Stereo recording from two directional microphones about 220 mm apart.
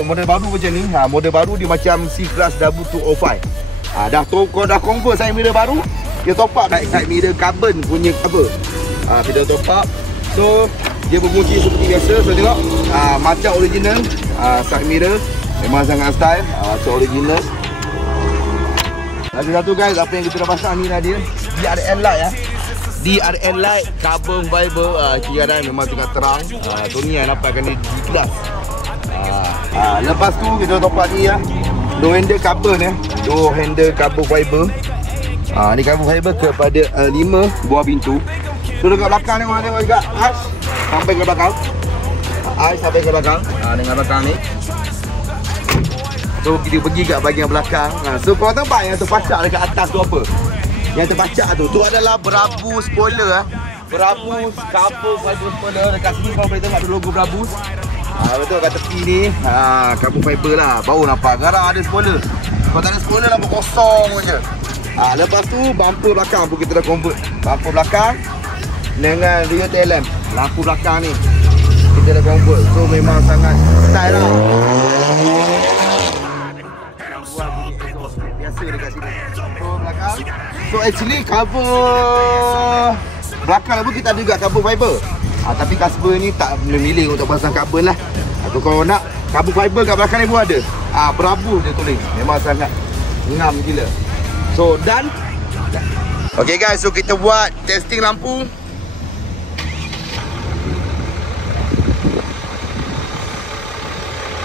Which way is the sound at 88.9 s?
5° left (ahead or behind).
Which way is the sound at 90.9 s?
15° left (ahead or behind).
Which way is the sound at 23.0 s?
30° left (ahead or behind).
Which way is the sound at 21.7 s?
Centre (ahead or behind).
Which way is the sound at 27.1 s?
35° left (ahead or behind).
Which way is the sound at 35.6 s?
30° right (ahead or behind).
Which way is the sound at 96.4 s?
5° left (ahead or behind).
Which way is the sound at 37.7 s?
Centre (ahead or behind).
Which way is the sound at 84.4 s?
15° left (ahead or behind).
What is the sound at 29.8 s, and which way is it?
Speech, centre (ahead or behind).